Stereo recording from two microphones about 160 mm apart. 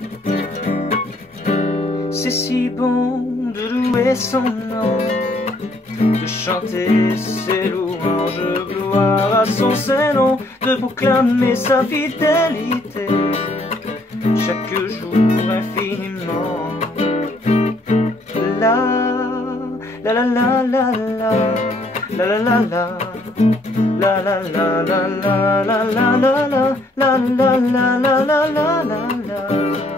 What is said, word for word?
C'est si bon de louer son nom, de chanter ses louanges, gloire à son Saint-Nom, de proclamer sa fidélité chaque jour infiniment. La la la la la la la la la la la la la la la la la la la la la la la la la.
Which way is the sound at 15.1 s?
45° left (ahead or behind).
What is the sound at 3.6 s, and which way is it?
Music, 15° left (ahead or behind).